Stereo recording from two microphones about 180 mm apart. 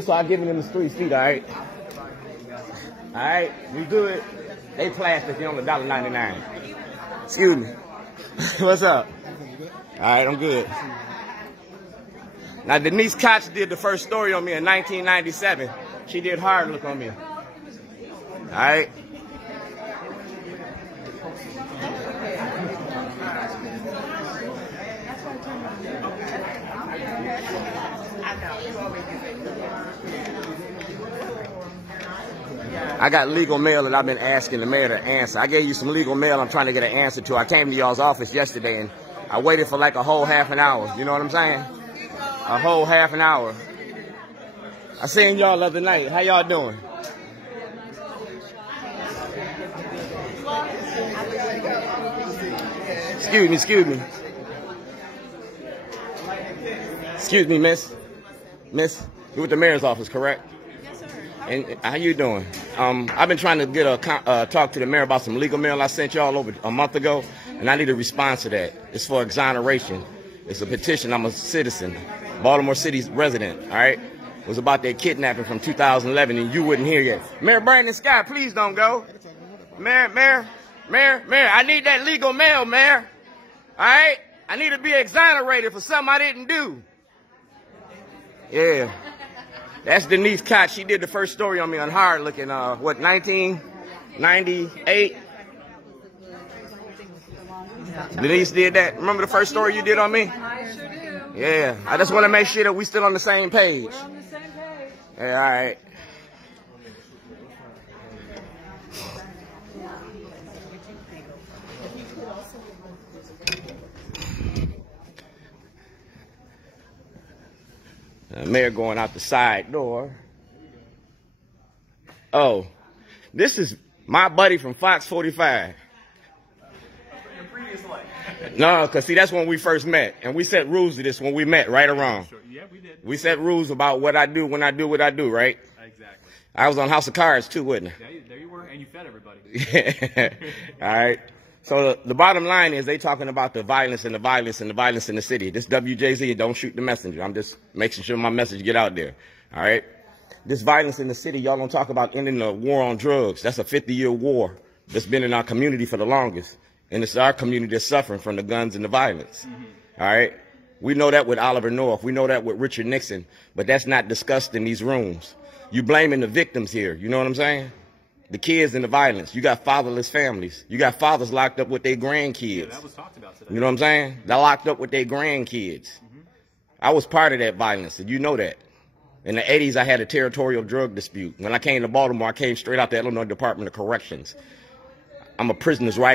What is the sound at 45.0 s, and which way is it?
Speech, 20° right (ahead or behind).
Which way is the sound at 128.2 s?
Centre (ahead or behind).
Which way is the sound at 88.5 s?
10° right (ahead or behind).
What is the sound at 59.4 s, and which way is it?
A man's voice, 15° right (ahead or behind).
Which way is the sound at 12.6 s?
5° right (ahead or behind).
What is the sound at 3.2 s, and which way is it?
A man's voice, 15° right (ahead or behind).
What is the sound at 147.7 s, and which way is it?
A man's voice, centre (ahead or behind).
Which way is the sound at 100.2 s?
55° right (ahead or behind).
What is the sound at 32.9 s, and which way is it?
Speech, 10° right (ahead or behind).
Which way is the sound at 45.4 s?
35° right (ahead or behind).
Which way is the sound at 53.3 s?
10° right (ahead or behind).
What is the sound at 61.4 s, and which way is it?
Speech, 5° right (ahead or behind).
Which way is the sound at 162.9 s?
Centre (ahead or behind).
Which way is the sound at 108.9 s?
Centre (ahead or behind).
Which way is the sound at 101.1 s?
Centre (ahead or behind).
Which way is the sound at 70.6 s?
Centre (ahead or behind).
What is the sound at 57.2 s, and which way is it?
A man's voice, 25° right (ahead or behind).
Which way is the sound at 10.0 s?
35° right (ahead or behind).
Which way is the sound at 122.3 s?
5° left (ahead or behind).